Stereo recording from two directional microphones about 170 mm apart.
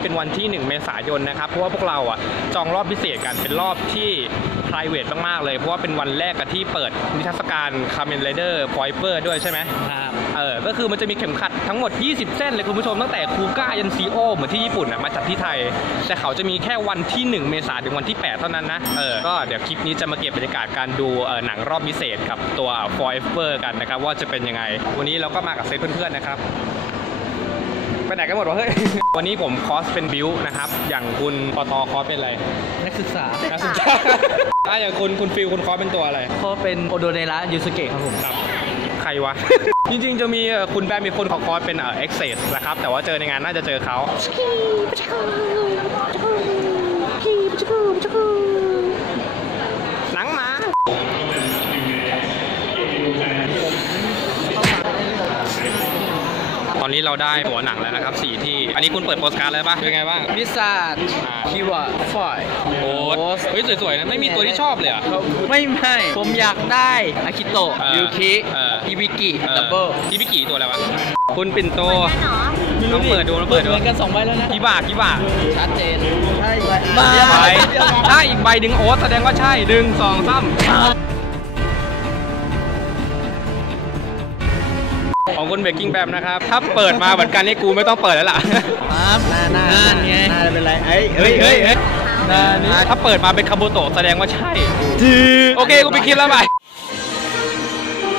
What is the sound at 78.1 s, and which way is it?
A woman's voice, 5° right (ahead or behind).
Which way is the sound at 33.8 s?
35° right (ahead or behind).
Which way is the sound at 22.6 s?
Centre (ahead or behind).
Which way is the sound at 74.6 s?
5° right (ahead or behind).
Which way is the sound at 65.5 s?
10° left (ahead or behind).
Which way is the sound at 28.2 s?
15° right (ahead or behind).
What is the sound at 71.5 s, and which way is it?
Speech, 5° right (ahead or behind).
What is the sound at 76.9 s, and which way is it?
Speech, 20° left (ahead or behind).